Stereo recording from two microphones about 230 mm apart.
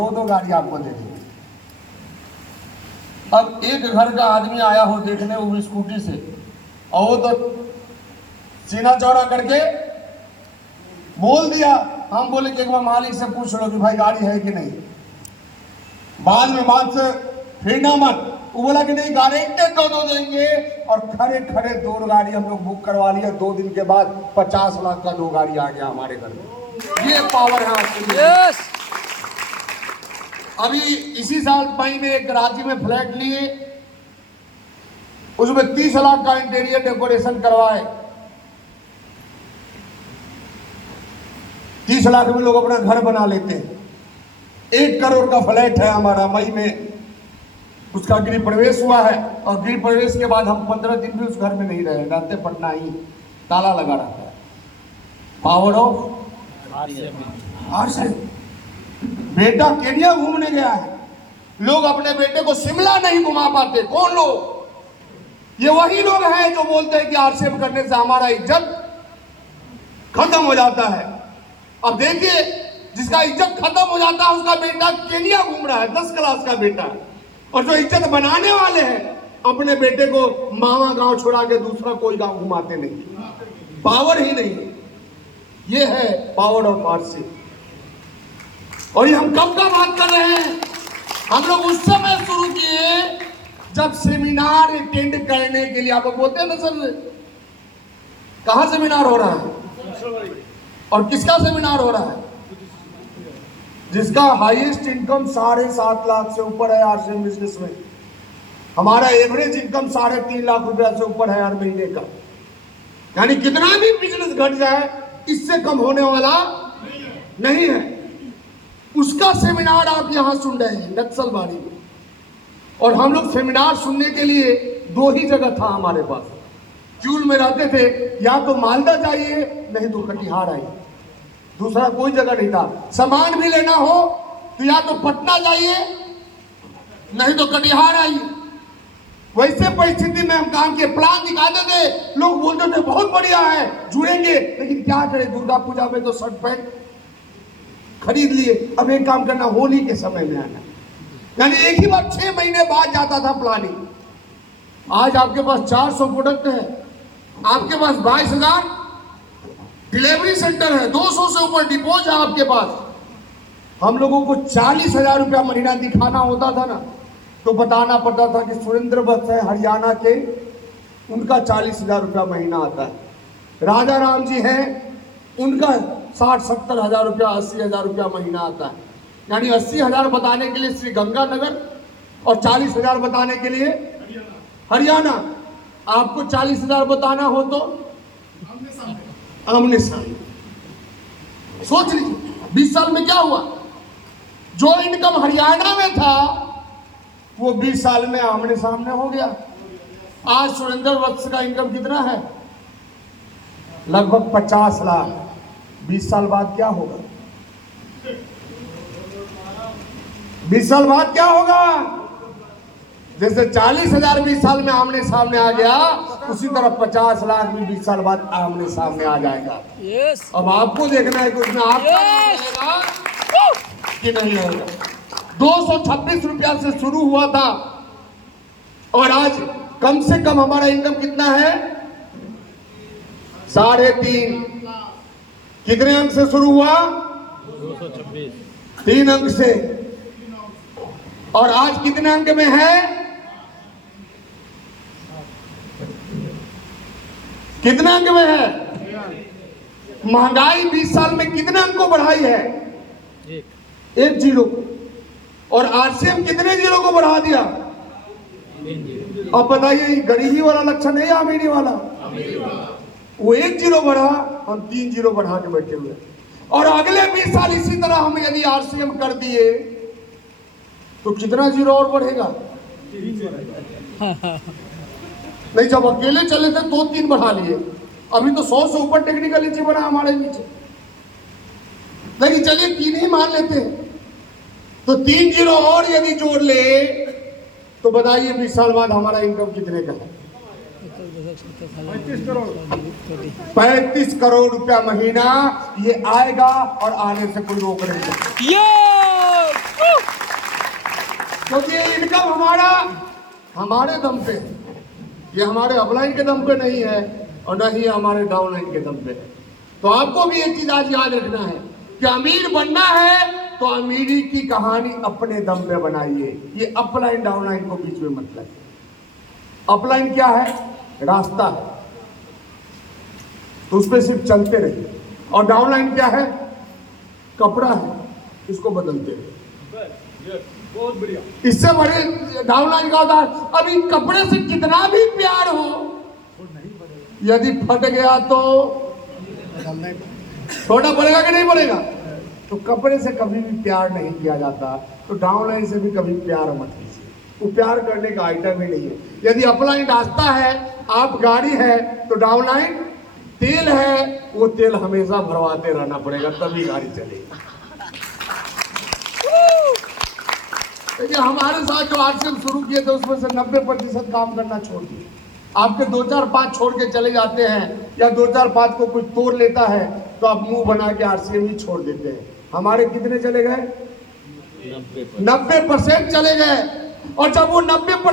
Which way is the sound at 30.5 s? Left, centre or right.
Centre.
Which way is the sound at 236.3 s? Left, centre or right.
Centre.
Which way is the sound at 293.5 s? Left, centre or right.
Centre.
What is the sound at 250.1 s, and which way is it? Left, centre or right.
Speech, centre.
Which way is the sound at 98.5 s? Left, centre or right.
Centre.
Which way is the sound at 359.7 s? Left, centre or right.
Centre.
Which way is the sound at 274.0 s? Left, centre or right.
Left.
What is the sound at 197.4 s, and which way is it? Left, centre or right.
A man's voice, centre.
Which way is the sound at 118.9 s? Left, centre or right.
Centre.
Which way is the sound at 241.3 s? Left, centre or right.
Centre.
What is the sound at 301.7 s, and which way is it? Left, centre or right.
A man's voice, centre.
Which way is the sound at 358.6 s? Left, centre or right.
Centre.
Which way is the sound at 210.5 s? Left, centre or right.
Centre.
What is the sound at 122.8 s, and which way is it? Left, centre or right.
A man's voice, centre.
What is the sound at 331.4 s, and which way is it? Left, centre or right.
A man's voice, centre.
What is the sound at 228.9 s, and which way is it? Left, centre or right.
A man's voice, centre.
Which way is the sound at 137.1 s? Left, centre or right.
Centre.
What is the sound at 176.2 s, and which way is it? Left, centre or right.
A man's voice, centre.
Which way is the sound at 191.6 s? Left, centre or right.
Centre.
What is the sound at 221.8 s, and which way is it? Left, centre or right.
Speech, left.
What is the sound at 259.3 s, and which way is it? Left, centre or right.
Speech, centre.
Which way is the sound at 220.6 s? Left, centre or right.
Centre.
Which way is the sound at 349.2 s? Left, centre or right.
Centre.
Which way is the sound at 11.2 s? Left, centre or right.
Centre.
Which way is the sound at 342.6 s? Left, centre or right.
Centre.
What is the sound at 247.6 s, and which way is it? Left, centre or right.
Speech, centre.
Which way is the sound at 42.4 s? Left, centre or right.
Centre.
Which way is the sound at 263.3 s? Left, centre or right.
Centre.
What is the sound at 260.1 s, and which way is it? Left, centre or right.
A man's voice, centre.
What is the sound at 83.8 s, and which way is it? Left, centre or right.
Speech, centre.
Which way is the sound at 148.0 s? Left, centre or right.
Centre.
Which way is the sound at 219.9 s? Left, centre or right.
Left.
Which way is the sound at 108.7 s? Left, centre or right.
Centre.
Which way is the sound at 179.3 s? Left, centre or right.
Centre.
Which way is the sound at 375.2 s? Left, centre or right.
Centre.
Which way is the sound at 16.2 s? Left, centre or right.
Centre.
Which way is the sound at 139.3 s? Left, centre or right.
Centre.